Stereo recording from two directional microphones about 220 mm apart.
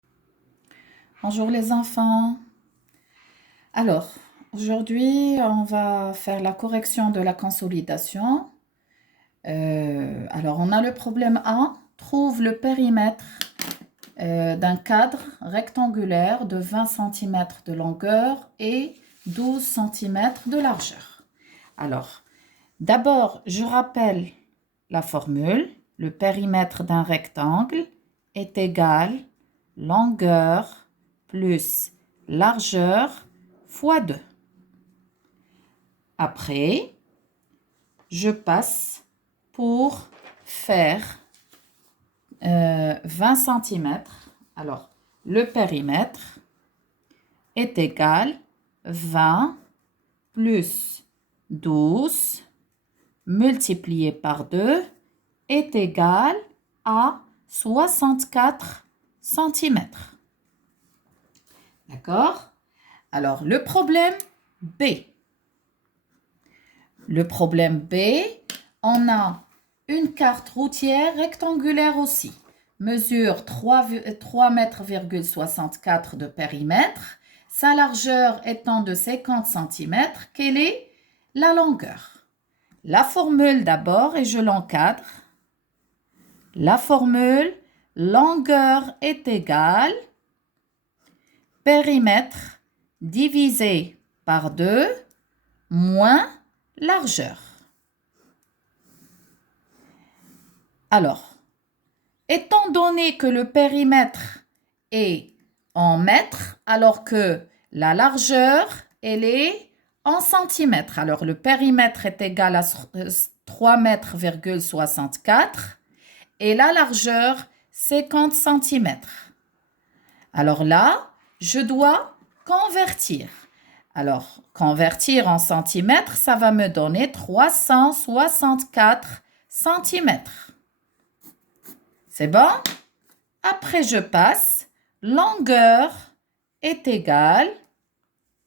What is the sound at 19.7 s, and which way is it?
Speech, 45° right (ahead or behind).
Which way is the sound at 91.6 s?
35° right (ahead or behind).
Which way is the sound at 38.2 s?
35° right (ahead or behind).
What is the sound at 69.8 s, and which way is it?
Speech, 45° right (ahead or behind).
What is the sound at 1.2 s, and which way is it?
Speech, 30° right (ahead or behind).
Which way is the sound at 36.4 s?
30° right (ahead or behind).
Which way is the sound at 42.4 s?
40° right (ahead or behind).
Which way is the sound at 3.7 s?
35° right (ahead or behind).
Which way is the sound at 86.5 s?
35° right (ahead or behind).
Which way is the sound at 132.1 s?
35° right (ahead or behind).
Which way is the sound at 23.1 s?
30° right (ahead or behind).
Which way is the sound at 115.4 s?
35° right (ahead or behind).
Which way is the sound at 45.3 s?
30° right (ahead or behind).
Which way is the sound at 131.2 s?
Centre (ahead or behind).